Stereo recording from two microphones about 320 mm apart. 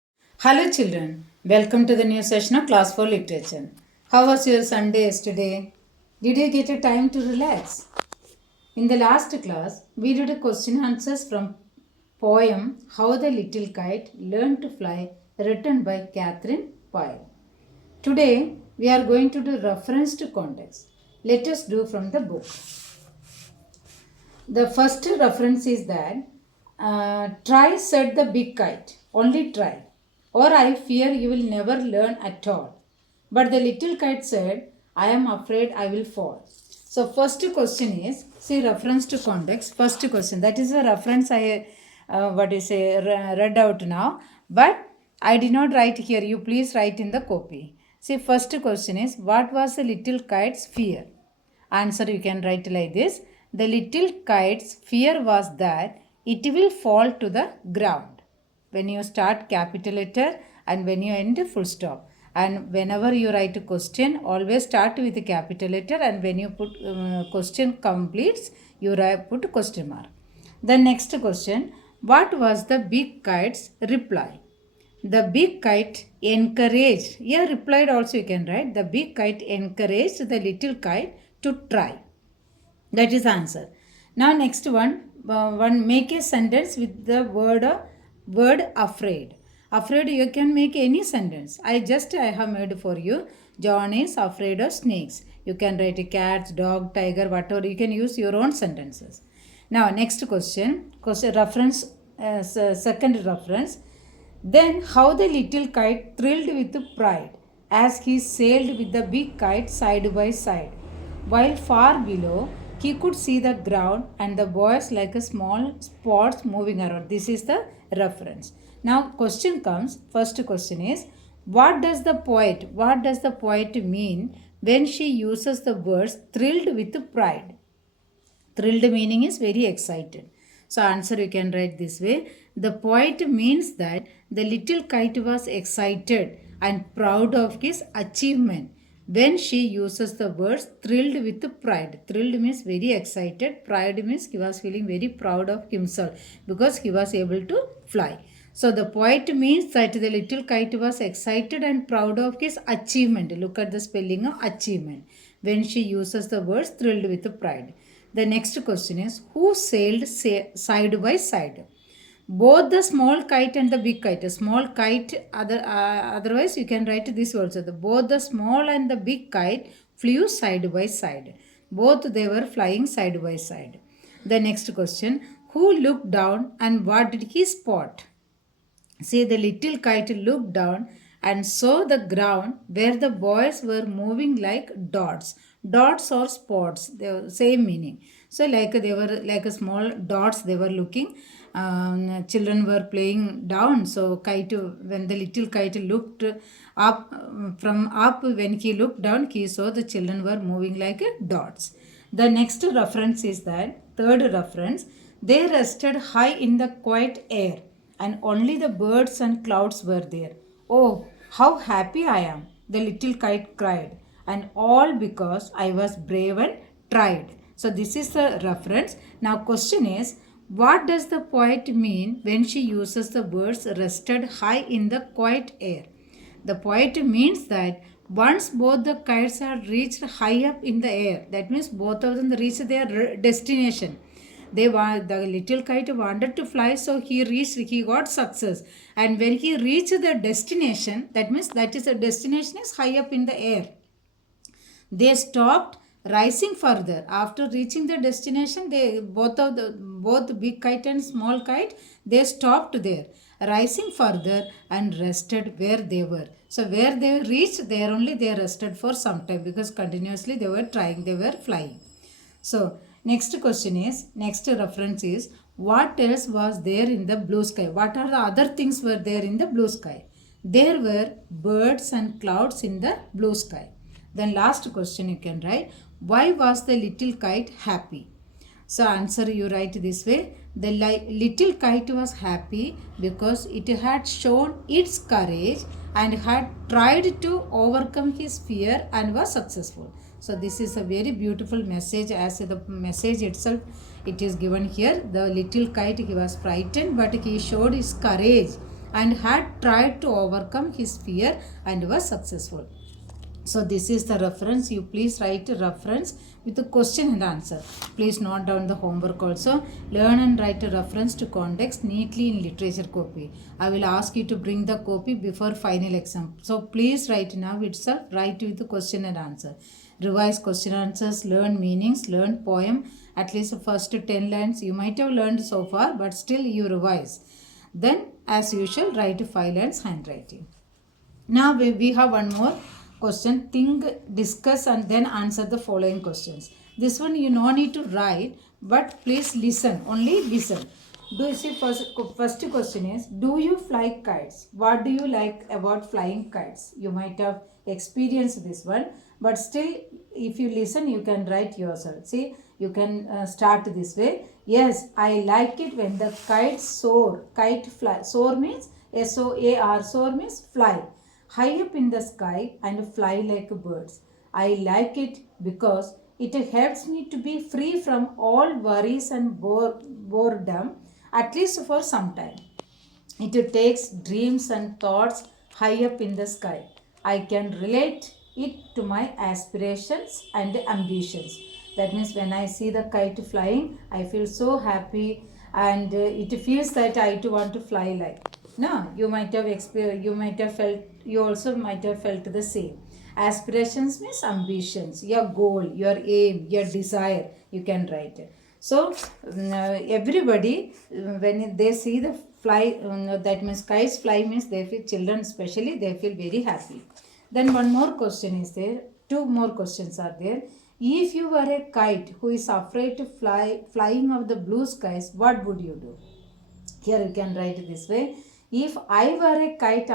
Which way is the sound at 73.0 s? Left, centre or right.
Centre.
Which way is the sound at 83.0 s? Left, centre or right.
Centre.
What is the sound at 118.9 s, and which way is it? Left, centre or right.
A woman's voice, centre.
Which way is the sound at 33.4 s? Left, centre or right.
Right.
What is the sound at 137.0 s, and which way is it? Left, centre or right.
A woman's voice, centre.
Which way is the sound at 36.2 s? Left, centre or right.
Right.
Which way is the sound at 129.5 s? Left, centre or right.
Centre.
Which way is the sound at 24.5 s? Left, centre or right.
Right.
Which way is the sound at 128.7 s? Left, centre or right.
Centre.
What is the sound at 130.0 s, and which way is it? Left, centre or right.
A woman's voice, centre.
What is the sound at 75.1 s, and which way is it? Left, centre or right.
A woman's voice, centre.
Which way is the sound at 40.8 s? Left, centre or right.
Centre.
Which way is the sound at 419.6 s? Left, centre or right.
Right.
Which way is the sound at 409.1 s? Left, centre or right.
Right.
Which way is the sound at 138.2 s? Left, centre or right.
Centre.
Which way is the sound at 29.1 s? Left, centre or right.
Right.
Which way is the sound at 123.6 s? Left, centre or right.
Centre.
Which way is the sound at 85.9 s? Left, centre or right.
Centre.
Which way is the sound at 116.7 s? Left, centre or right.
Centre.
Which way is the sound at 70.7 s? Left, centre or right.
Centre.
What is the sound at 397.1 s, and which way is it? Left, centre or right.
Speech, centre.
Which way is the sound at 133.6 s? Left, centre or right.
Right.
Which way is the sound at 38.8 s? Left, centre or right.
Right.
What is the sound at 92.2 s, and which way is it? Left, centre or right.
A woman's voice, centre.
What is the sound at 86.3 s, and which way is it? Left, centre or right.
A woman's voice, centre.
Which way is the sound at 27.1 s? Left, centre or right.
Right.